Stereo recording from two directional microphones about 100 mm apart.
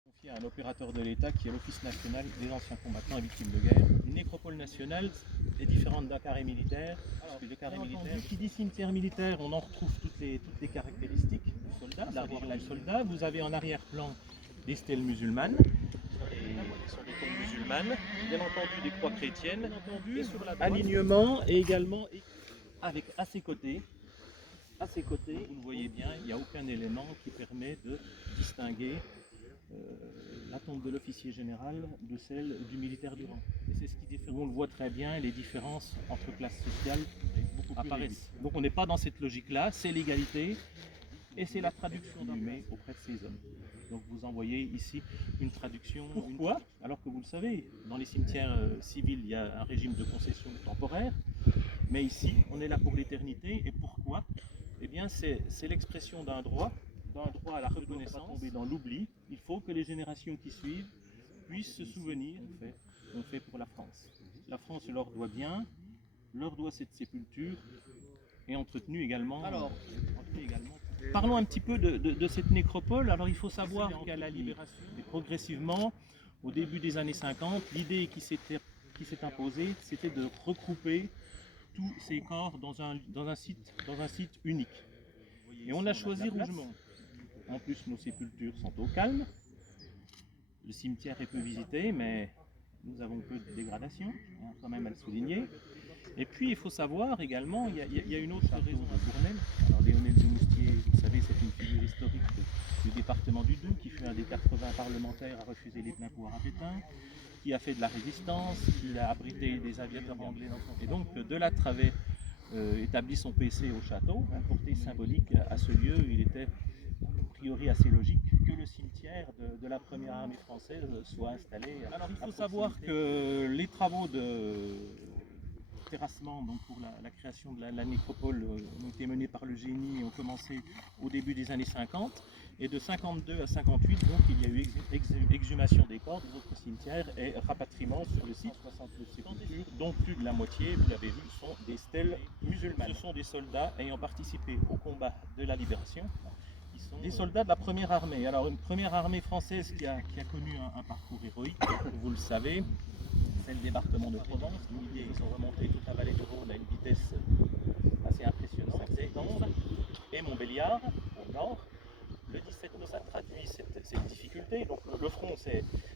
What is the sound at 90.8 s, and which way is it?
Speech, 45° right (ahead or behind).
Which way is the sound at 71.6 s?
45° right (ahead or behind).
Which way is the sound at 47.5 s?
50° right (ahead or behind).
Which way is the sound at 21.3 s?
65° right (ahead or behind).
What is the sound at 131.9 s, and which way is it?
Speech, 70° right (ahead or behind).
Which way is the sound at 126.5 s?
65° right (ahead or behind).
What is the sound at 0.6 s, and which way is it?
Speech, 55° right (ahead or behind).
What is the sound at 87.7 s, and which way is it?
Speech, 45° right (ahead or behind).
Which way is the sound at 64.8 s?
40° right (ahead or behind).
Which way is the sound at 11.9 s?
55° right (ahead or behind).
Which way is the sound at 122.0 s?
40° right (ahead or behind).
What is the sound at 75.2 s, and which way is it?
Speech, 45° right (ahead or behind).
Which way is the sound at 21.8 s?
85° right.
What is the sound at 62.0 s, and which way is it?
Speech, 50° right (ahead or behind).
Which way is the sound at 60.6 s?
60° right (ahead or behind).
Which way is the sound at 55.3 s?
45° right (ahead or behind).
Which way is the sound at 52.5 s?
40° right (ahead or behind).